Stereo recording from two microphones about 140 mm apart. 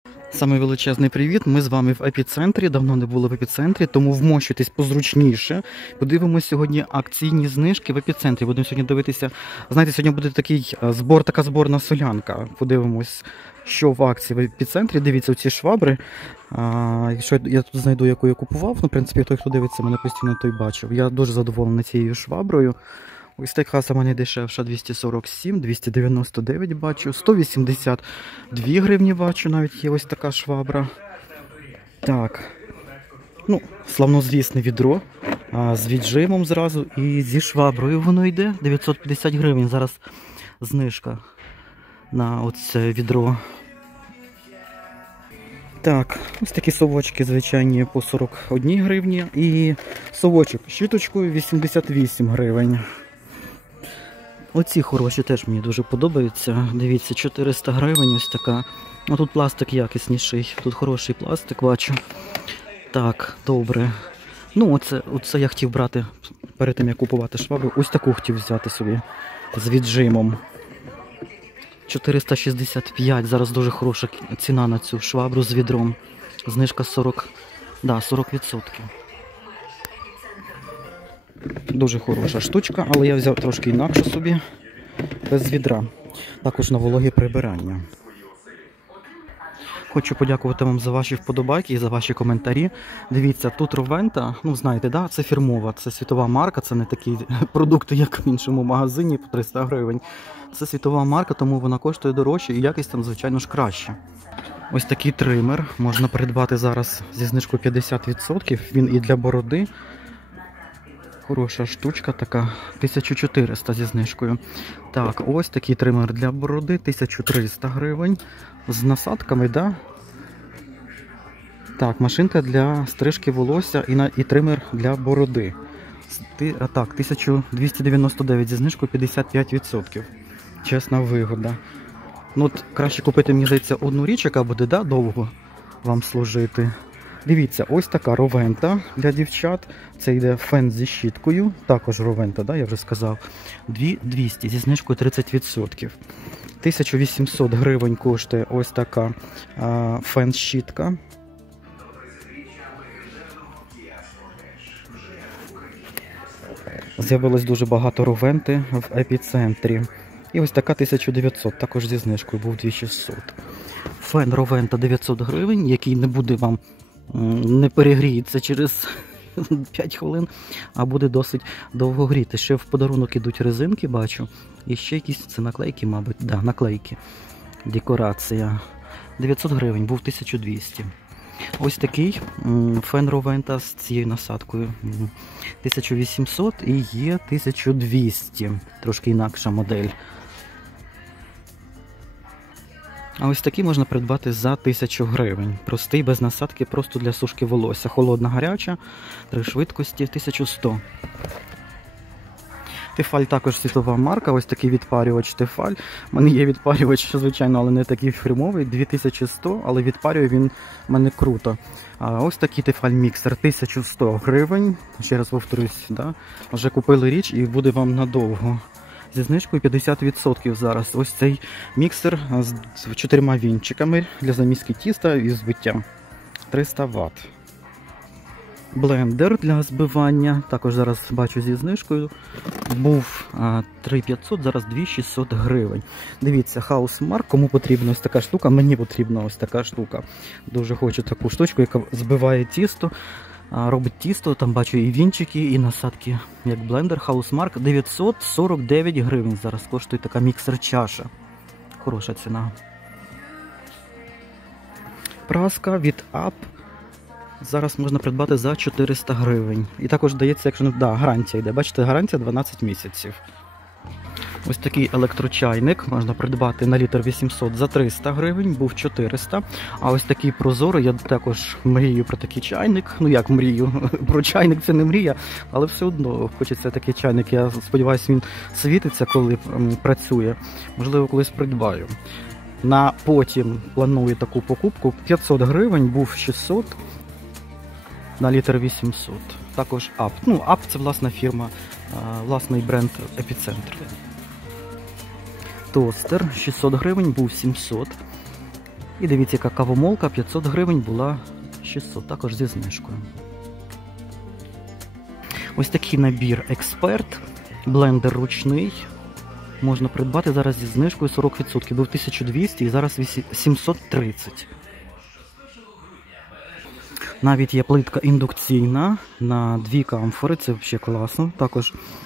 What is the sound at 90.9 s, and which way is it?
Speech, 5° left (ahead or behind).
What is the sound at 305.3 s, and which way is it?
Speech, 5° right (ahead or behind).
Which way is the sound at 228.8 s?
5° right (ahead or behind).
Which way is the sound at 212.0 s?
5° right (ahead or behind).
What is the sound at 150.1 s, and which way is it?
Speech, 5° left (ahead or behind).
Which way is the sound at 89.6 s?
10° right (ahead or behind).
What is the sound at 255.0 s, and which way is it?
Speech, 10° right (ahead or behind).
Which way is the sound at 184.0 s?
5° right (ahead or behind).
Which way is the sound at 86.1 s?
40° right (ahead or behind).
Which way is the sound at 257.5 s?
5° right (ahead or behind).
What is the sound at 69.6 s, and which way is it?
Speech, 5° right (ahead or behind).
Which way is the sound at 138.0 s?
5° right (ahead or behind).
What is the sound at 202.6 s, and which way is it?
Speech, centre (ahead or behind).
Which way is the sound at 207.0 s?
10° right (ahead or behind).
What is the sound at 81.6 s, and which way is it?
Speech, 5° right (ahead or behind).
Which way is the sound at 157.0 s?
10° right (ahead or behind).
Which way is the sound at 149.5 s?
20° left (ahead or behind).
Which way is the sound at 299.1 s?
10° right (ahead or behind).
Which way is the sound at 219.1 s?
15° right (ahead or behind).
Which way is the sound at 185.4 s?
15° right (ahead or behind).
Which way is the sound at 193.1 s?
5° right (ahead or behind).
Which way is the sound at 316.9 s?
15° right (ahead or behind).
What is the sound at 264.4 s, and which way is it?
Speech, centre (ahead or behind).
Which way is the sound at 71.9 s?
10° right (ahead or behind).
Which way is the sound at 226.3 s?
10° right (ahead or behind).